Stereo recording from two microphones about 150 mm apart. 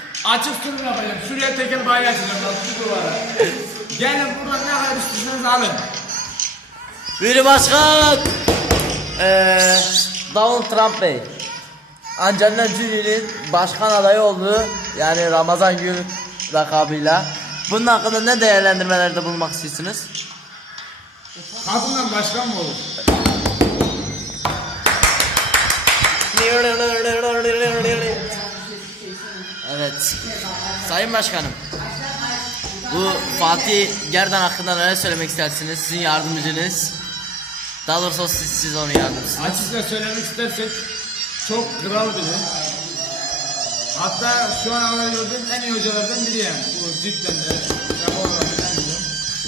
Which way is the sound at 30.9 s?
Centre (ahead or behind).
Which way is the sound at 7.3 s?
Centre (ahead or behind).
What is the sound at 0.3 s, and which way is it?
A woman's voice, 5° left (ahead or behind).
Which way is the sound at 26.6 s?
10° right (ahead or behind).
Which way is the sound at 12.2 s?
20° right (ahead or behind).